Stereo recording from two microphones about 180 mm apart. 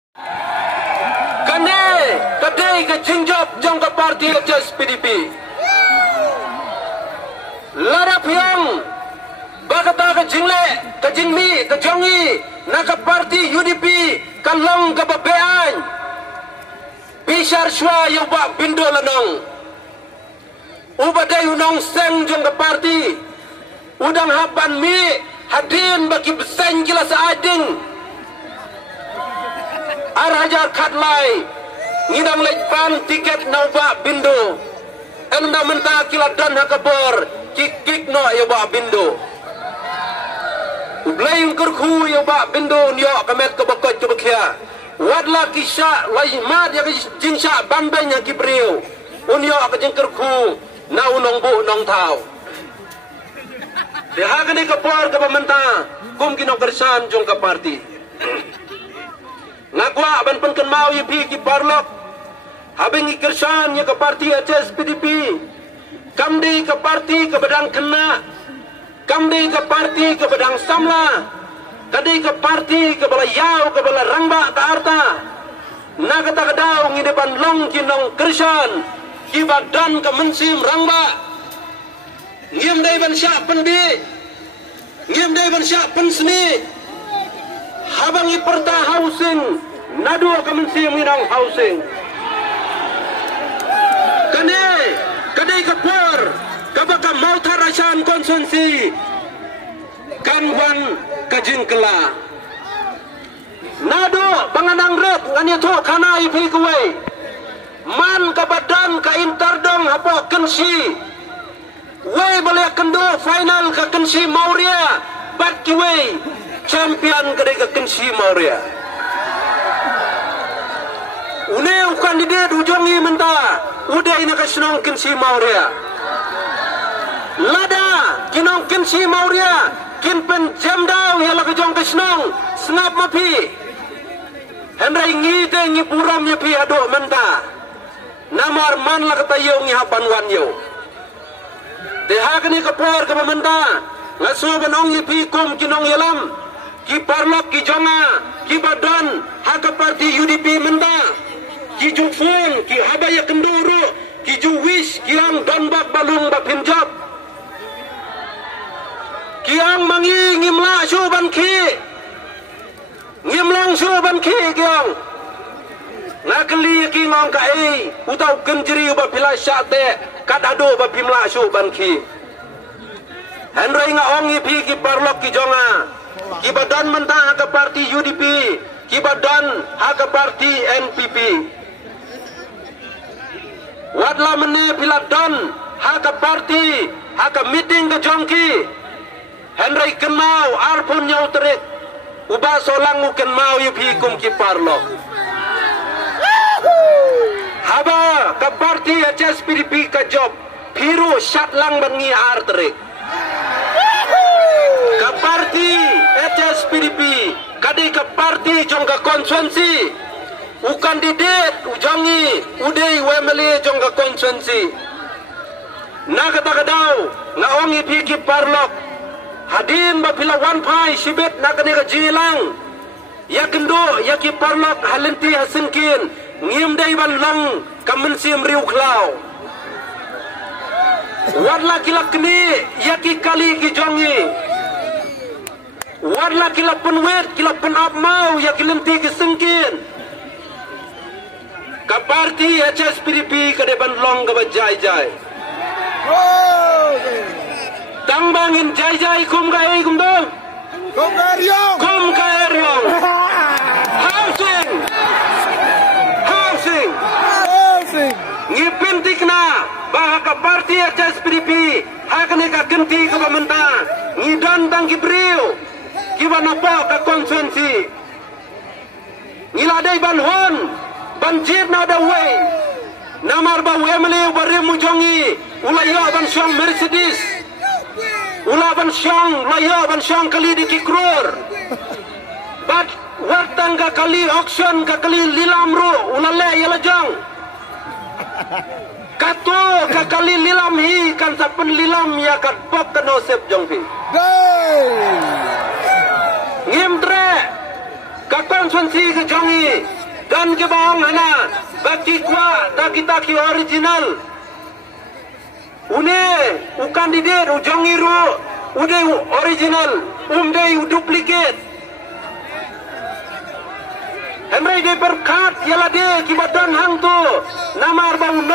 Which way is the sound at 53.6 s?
70° left (ahead or behind).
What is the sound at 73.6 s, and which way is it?
A man's voice, 15° left (ahead or behind).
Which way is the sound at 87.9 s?
40° left (ahead or behind).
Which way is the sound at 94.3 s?
55° right (ahead or behind).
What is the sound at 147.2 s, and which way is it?
Speech, 40° right (ahead or behind).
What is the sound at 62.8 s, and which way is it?
A man's voice, 10° right (ahead or behind).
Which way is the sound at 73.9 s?
10° right (ahead or behind).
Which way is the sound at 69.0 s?
10° right (ahead or behind).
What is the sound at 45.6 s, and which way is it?
A man's voice, 5° right (ahead or behind).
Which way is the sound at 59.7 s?
5° right (ahead or behind).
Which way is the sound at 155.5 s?
35° right (ahead or behind).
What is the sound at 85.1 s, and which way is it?
A man's voice, 70° left (ahead or behind).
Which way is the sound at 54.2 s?
10° right (ahead or behind).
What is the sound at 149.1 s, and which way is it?
Speech, 35° right (ahead or behind).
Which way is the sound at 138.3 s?
15° right (ahead or behind).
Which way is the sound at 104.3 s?
5° right (ahead or behind).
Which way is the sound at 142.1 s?
10° right (ahead or behind).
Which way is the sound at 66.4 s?
10° right (ahead or behind).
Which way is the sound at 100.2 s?
65° right (ahead or behind).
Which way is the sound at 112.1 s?
15° right (ahead or behind).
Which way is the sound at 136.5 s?
10° right (ahead or behind).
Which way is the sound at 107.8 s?
5° right (ahead or behind).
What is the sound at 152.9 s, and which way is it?
Speech, 80° right.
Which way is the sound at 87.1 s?
30° left (ahead or behind).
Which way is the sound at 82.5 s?
55° left (ahead or behind).